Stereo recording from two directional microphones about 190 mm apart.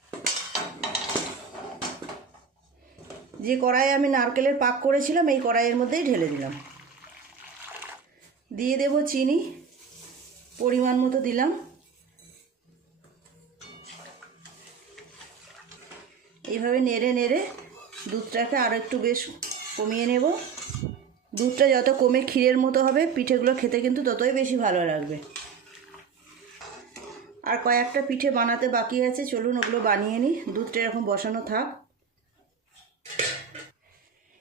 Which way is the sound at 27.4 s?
50° right (ahead or behind).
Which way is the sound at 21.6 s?
50° right (ahead or behind).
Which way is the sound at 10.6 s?
45° right (ahead or behind).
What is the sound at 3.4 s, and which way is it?
Speech, 50° right (ahead or behind).